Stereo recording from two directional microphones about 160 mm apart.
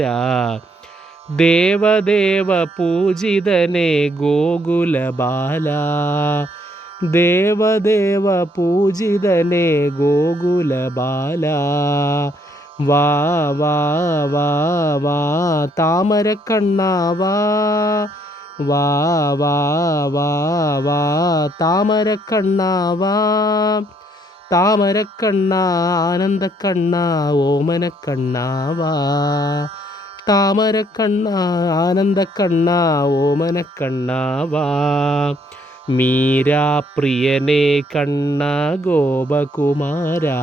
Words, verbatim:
ദേവദേവ പൂജിതനെ ഗോകുലബാല, ദേവദേവ പൂജിതനെ ഗോകുലബാല. വാ വാ വാ വാ താമരക്കണ്ണാവാ, വാ വാ വാ വാ താമരക്കണ്ണാവാ. താമരക്കണ്ണ ആനന്ദക്കണ്ണ ഓമനക്കണ്ണാവാ, താമരക്കണ്ണ ആനന്ദക്കണ്ണ ഓമനക്കണ്ണാവാ. മീരാപ്രിയനെ കണ്ണ ഗോപകുമാര.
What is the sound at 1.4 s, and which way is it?
Mantra, 5° left (ahead or behind).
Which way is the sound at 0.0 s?
5° left (ahead or behind).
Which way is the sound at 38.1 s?
20° left (ahead or behind).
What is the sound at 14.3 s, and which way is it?
Speech, 15° left (ahead or behind).